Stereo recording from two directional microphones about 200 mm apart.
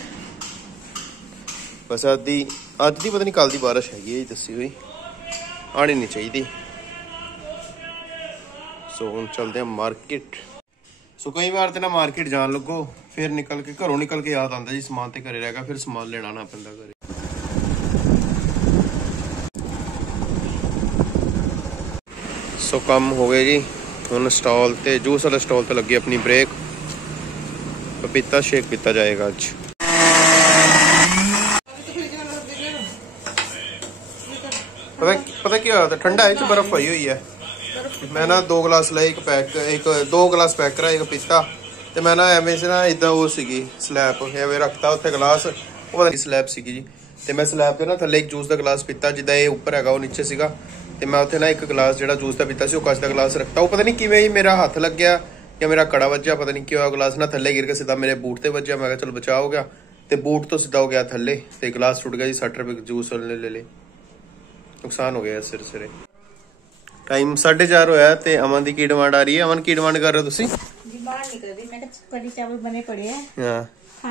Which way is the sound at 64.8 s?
10° left (ahead or behind).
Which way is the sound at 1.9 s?
10° left (ahead or behind).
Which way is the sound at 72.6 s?
20° left (ahead or behind).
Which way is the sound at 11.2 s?
20° left (ahead or behind).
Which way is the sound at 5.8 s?
Centre (ahead or behind).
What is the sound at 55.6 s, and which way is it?
A man's voice, 5° left (ahead or behind).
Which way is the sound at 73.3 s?
10° left (ahead or behind).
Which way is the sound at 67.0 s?
Centre (ahead or behind).